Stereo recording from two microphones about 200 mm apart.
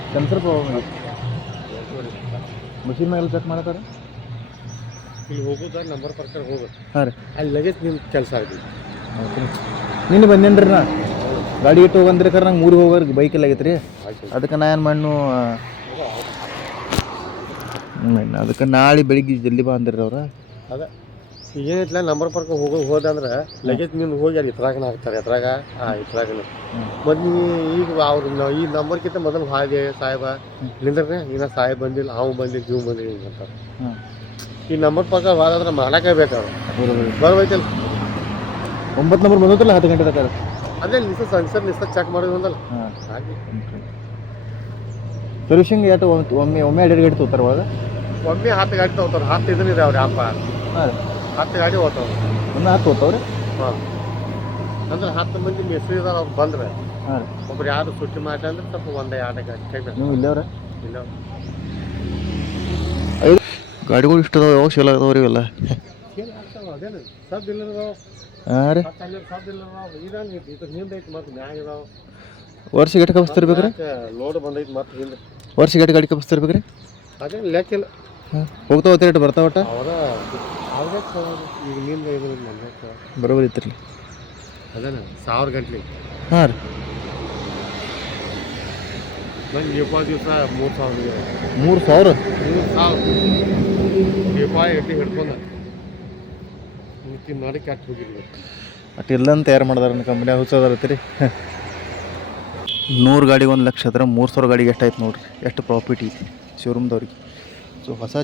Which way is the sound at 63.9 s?
45° left (ahead or behind).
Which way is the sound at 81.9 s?
40° left (ahead or behind).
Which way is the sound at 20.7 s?
35° left (ahead or behind).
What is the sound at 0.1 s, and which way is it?
Speech, 35° left (ahead or behind).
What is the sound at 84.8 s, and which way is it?
Speech, 65° left (ahead or behind).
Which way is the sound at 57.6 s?
10° left (ahead or behind).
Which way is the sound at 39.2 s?
35° left (ahead or behind).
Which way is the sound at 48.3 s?
15° left (ahead or behind).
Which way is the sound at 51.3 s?
15° left (ahead or behind).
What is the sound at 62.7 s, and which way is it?
Vehicle, 25° left (ahead or behind).